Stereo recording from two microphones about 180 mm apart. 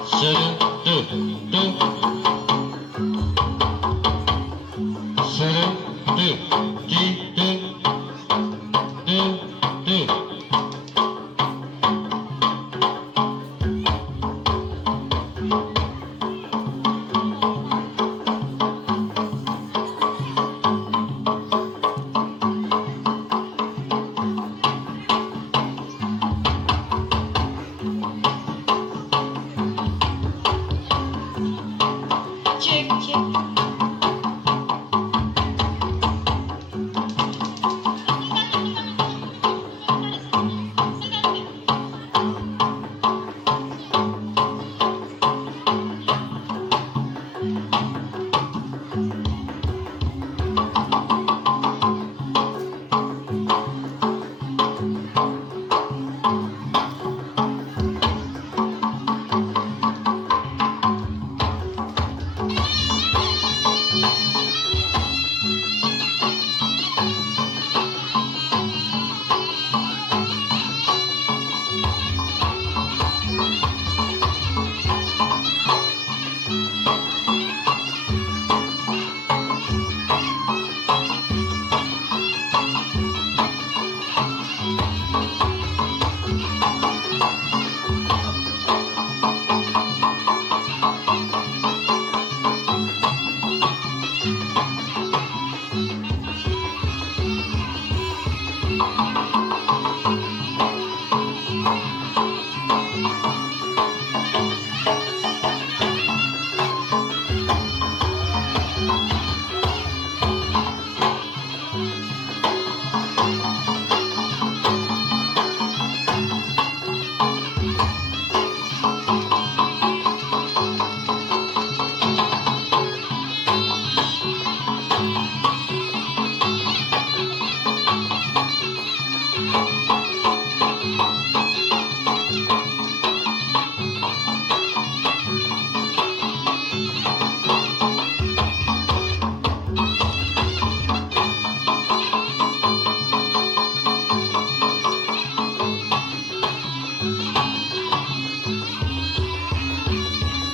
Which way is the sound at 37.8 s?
25° left (ahead or behind).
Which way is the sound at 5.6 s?
30° left (ahead or behind).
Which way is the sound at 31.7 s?
25° left (ahead or behind).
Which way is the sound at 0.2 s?
Centre (ahead or behind).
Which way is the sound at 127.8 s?
Centre (ahead or behind).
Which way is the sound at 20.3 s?
Centre (ahead or behind).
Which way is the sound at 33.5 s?
25° left (ahead or behind).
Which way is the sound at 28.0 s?
30° left (ahead or behind).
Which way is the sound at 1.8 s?
30° left (ahead or behind).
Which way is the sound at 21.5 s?
35° left (ahead or behind).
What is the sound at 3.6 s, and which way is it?
Music, 30° left (ahead or behind).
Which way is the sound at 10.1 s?
30° left (ahead or behind).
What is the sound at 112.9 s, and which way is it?
Music, centre (ahead or behind).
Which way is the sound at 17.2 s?
30° left (ahead or behind).